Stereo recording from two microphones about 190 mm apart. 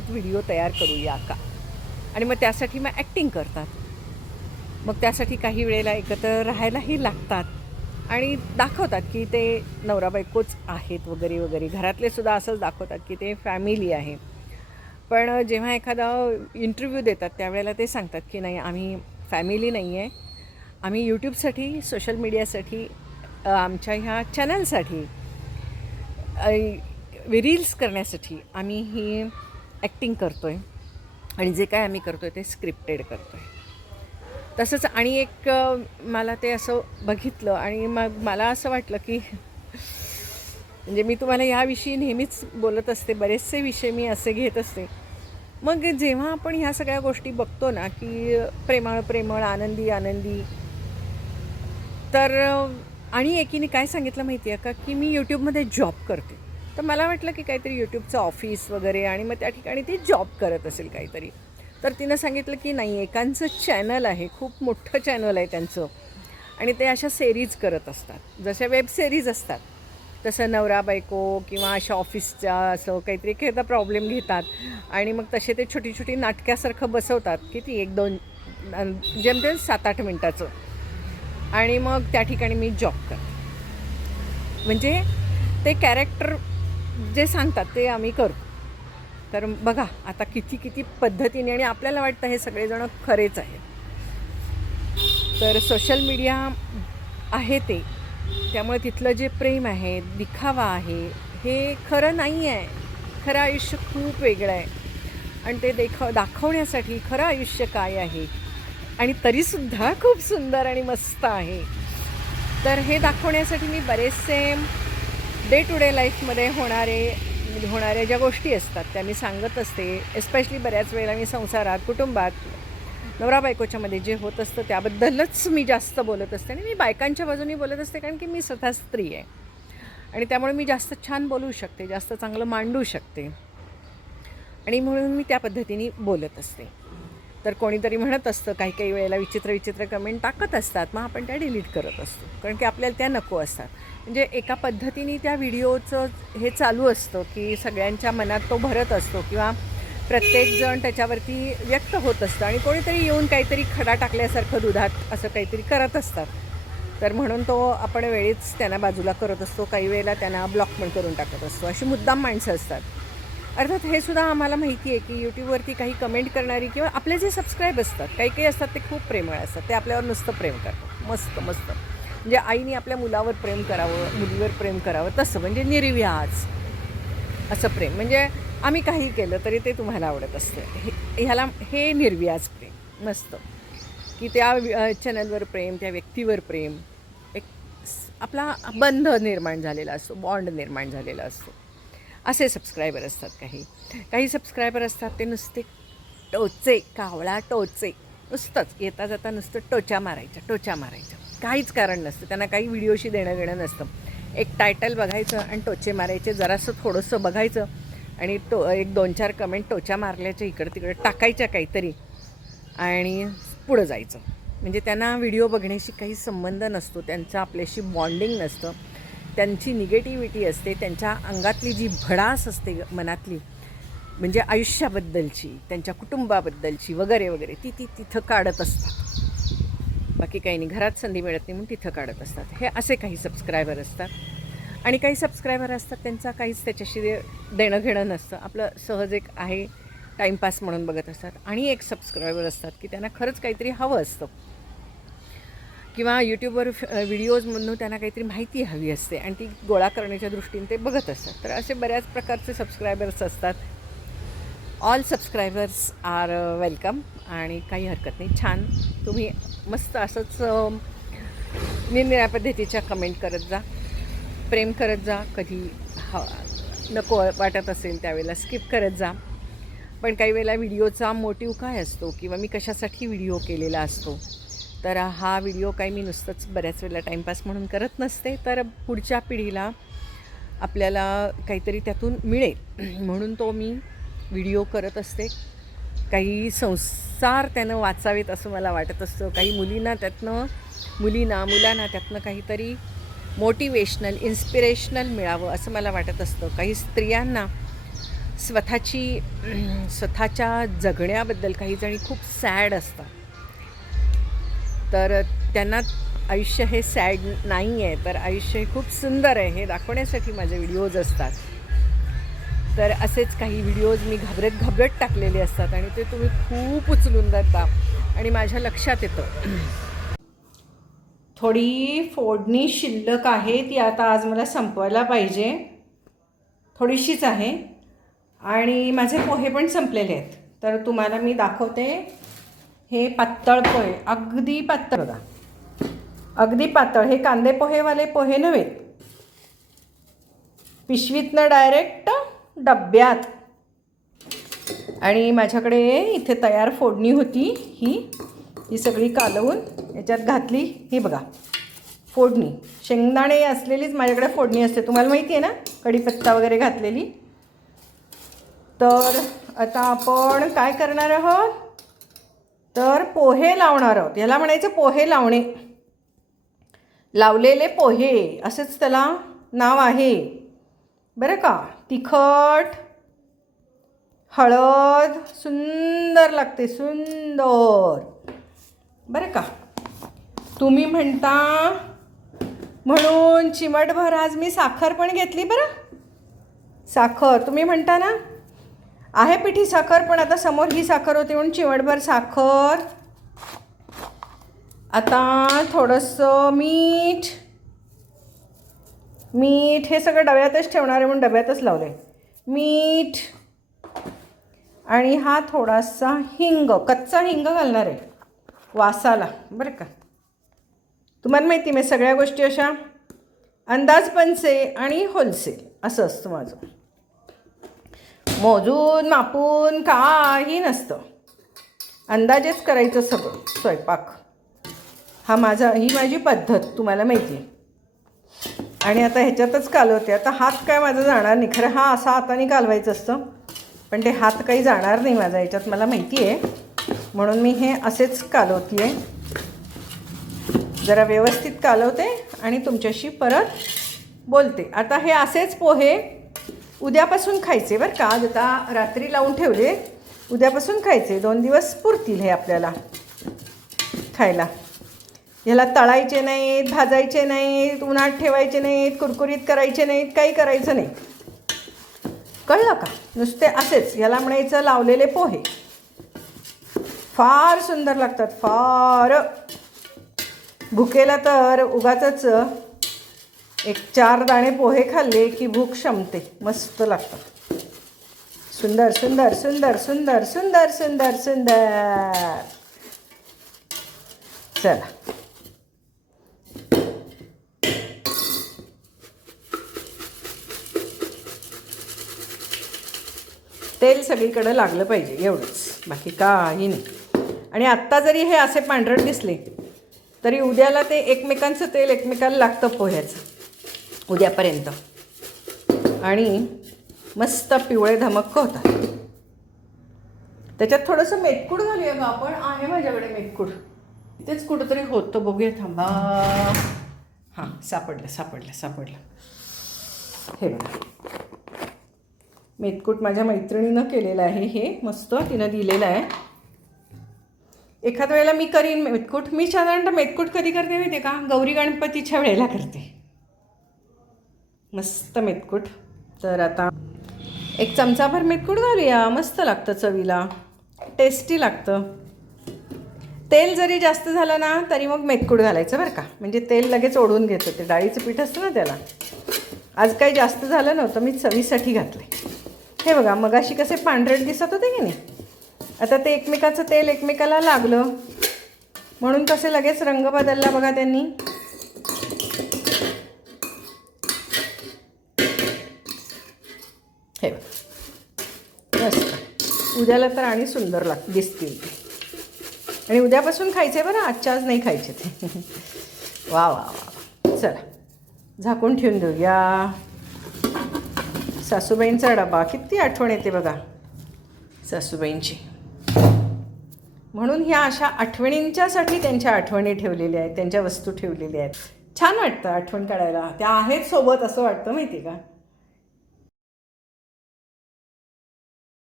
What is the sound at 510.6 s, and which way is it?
A woman's voice, 10° right (ahead or behind).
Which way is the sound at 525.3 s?
5° left (ahead or behind).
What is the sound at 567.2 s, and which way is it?
Rub, centre (ahead or behind).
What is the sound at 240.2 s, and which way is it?
Speech, 10° left (ahead or behind).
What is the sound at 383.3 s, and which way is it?
Speech, centre (ahead or behind).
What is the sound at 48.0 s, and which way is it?
Speech, 5° left (ahead or behind).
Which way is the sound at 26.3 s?
10° left (ahead or behind).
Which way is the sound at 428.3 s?
Centre (ahead or behind).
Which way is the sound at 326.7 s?
10° left (ahead or behind).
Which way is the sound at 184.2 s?
5° left (ahead or behind).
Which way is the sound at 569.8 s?
5° left (ahead or behind).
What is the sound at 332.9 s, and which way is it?
A woman's voice, 10° right (ahead or behind).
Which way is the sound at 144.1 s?
10° left (ahead or behind).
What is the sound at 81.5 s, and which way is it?
Speech, 5° left (ahead or behind).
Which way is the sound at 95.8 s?
10° left (ahead or behind).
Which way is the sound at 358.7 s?
10° right (ahead or behind).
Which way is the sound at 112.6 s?
5° left (ahead or behind).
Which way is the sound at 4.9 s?
10° left (ahead or behind).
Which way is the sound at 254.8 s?
10° left (ahead or behind).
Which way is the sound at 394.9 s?
5° left (ahead or behind).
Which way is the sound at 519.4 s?
10° left (ahead or behind).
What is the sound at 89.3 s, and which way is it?
Speech, 5° left (ahead or behind).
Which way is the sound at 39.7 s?
10° left (ahead or behind).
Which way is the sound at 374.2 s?
Centre (ahead or behind).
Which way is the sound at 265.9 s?
10° left (ahead or behind).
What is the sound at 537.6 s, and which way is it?
A woman's voice, centre (ahead or behind).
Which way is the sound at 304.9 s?
5° left (ahead or behind).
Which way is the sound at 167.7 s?
10° left (ahead or behind).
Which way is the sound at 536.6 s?
5° left (ahead or behind).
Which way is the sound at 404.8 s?
5° left (ahead or behind).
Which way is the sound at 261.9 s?
5° left (ahead or behind).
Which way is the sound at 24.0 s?
5° left (ahead or behind).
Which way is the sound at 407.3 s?
Centre (ahead or behind).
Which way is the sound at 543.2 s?
Centre (ahead or behind).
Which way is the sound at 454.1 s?
Centre (ahead or behind).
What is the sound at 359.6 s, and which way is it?
Speech, 10° right (ahead or behind).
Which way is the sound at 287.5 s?
10° left (ahead or behind).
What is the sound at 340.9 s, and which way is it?
A woman's voice, 5° left (ahead or behind).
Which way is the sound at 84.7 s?
10° left (ahead or behind).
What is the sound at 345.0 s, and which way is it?
A woman's voice, centre (ahead or behind).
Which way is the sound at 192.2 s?
5° left (ahead or behind).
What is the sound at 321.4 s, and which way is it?
A woman's voice, centre (ahead or behind).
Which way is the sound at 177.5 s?
5° left (ahead or behind).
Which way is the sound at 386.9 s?
5° left (ahead or behind).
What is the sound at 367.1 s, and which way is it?
Female singing, 5° right (ahead or behind).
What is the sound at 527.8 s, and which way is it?
A woman's voice, centre (ahead or behind).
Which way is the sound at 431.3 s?
5° left (ahead or behind).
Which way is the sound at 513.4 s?
5° right (ahead or behind).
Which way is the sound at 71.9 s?
10° left (ahead or behind).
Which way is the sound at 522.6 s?
10° left (ahead or behind).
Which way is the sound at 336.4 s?
10° left (ahead or behind).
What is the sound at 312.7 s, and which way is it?
Speech, 5° left (ahead or behind).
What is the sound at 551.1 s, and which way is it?
A woman's voice, 10° left (ahead or behind).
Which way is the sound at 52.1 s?
10° left (ahead or behind).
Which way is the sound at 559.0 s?
10° left (ahead or behind).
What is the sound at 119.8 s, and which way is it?
Speech, 5° left (ahead or behind).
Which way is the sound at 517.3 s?
Centre (ahead or behind).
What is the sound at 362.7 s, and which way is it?
Female singing, 10° right (ahead or behind).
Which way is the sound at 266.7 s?
10° left (ahead or behind).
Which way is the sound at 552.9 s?
5° left (ahead or behind).